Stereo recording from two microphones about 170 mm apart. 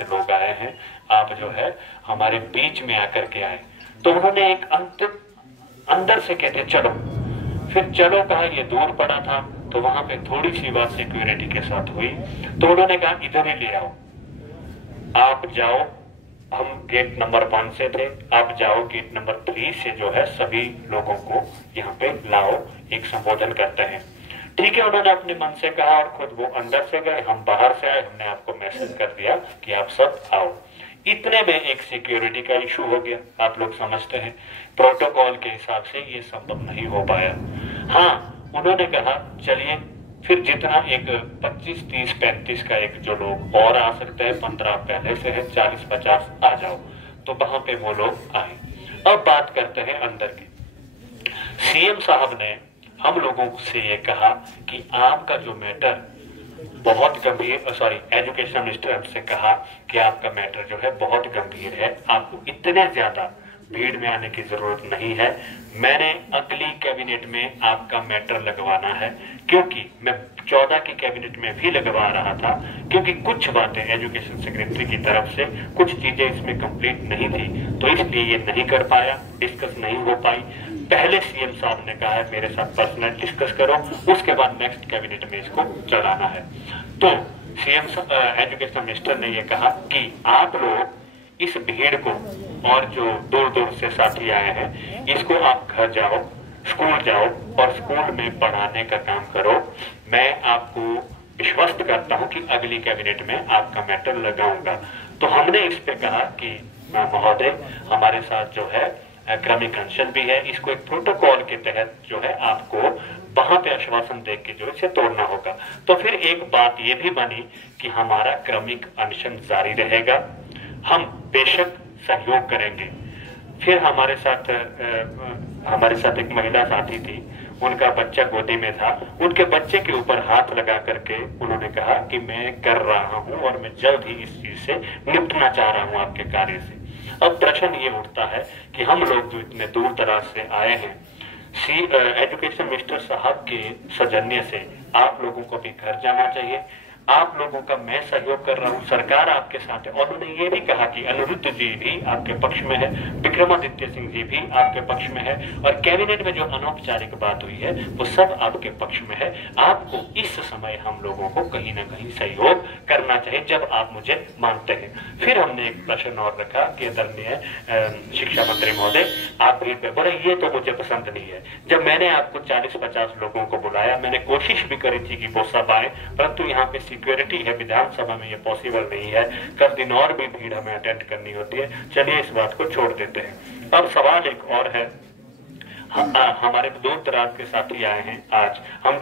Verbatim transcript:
लोग आए हैं, आप जो है हमारे बीच में आकर के आए। तो उन्होंने एक अंतिम अंदर से कहते चलो, फिर चलो कहा, ये दूर पड़ा था तो वहां पे थोड़ी सी बात सिक्योरिटी के साथ हुई, तो उन्होंने कहा इधर ही ले आओ, आप जाओ, हम गेट नंबर वन से थे, आप जाओ गेट नंबर थ्री से जो है सभी लोगों को यहाँ पे लाओ, एक संबोधन करते हैं। ठीक है, उन्होंने अपने मन से कहा और खुद वो अंदर से गए, हम बाहर से आए, हमने आपको मैसेज कर दिया कि आप सब आओ। इतने में एक सिक्योरिटी का इशू हो गया। आप लोग समझते हैं प्रोटोकॉल के हिसाब से ये संभव नहीं हो पाया। हाँ, उन्होंने कहा चलिए फिर जितना एक पच्चीस तीस पैंतीस का एक जो लोग और आ सकते हैं, पंद्रह पहले से है, चालीस पचास आ जाओ। तो वहां पे वो लोग आए। अब बात करते हैं अंदर की। सीएम साहब ने हम लोगों से ये कहा कि आपका जो मैटर बहुत गंभीर, सॉरी एजुकेशन मिनिस्टर हमसे कहा कि आपका मैटर जो है बहुत गंभीर है, आपको इतने ज्यादा भीड़ में आने की जरूरत नहीं है, मैंने अगली कैबिनेट में आपका मैटर लगवाना है, क्योंकि मैं चौदह की कैबिनेट में भी लगवा रहा था, क्योंकि कुछ बातें एजुकेशन सेक्रेटरी की तरफ से कुछ चीजें इसमें कंप्लीट नहीं थी, तो इसलिए ये नहीं कर पाया, डिस्कस नहीं हो पाई। पहले सीएम साहब ने कहा है मेरे साथ पर्सनल डिस्कस करो, उसके बाद नेक्स्ट कैबिनेट में इसको चलाना है। तो सीएम एजुकेशन मिनिस्टर ने ये कहा कि आप लोग इस भीड़ को, और जो दूर दूर से साथी आए हैं, इसको आप घर जाओ, स्कूल जाओ और स्कूल में पढ़ाने का काम करो। मैं आपको विश्वस्त करता हूं कि अगली कैबिनेट में आपका मैटर लगाऊंगा। तो हमने इस पे कहा कि महोदय हमारे साथ जो है क्रमिक अनशन भी है, इसको एक प्रोटोकॉल के तहत जो है आपको वहां पे आश्वासन देख के जो इसे तोड़ना होगा। तो फिर एक बात ये भी बनी कि हमारा क्रमिक अनशन जारी रहेगा, हम बेशक सहयोग करेंगे। फिर हमारे साथ आ, हमारे साथ एक महिला साथी थी, उनका बच्चा गोदी में था, उनके बच्चे के ऊपर हाथ लगा करके उन्होंने कहा कि मैं कर रहा हूं और मैं जल्द ही इस चीज से निपटना चाह रहा हूं आपके कार्य से। अब प्रश्न ये उठता है कि हम लोग जो इतने दूर दराज से आए हैं, सी एजुकेशन मिनिस्टर साहब के सौजन्य से आप लोगों को भी घर जाना चाहिए। आप लोगों का मैं सहयोग कर रहा हूं, सरकार आपके साथ है। और उन्होंने ये भी कहा कि अनिरुद्ध जी भी आपके पक्ष में है, विक्रमादित्य सिंह जी भी आपके पक्ष में है, और कैबिनेट में जो अनौपचारिक बात हुई है वो सब आपके पक्ष में है। आपको इस समय हम लोगों को कहीं ना कहीं सहयोग करना चाहिए जब आप मुझे मानते हैं। फिर हमने एक प्रश्न और रखा कि आदरणीय शिक्षा मंत्री महोदय, आप भीड़ पे बोले ये तो मुझे पसंद नहीं है। जब मैंने आपको चालीस पचास लोगों को बुलाया, मैंने कोशिश भी करी थी कि वो सब आए, परंतु यहाँ पे सिक्योरिटी है, विधानसभा में ये पॉसिबल नहीं है, कल दिन और भी भीड़ हमें अटेंड करनी होती है, चलिए इस बात को छोड़ देते हैं। अब सवाल एक और है, हमारे दूर दराज के साथी आए हैं आज, हम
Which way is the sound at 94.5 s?
40° left (ahead or behind).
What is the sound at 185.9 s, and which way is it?
Speech, 45° left (ahead or behind).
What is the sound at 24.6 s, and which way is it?
A man's voice, 40° left (ahead or behind).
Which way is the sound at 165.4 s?
40° left (ahead or behind).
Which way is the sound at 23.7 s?
40° left (ahead or behind).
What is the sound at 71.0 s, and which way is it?
Speech, 45° left (ahead or behind).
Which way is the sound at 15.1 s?
40° left (ahead or behind).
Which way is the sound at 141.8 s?
40° left (ahead or behind).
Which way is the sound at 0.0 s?
35° left (ahead or behind).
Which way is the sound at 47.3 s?
40° left (ahead or behind).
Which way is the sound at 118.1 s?
45° left (ahead or behind).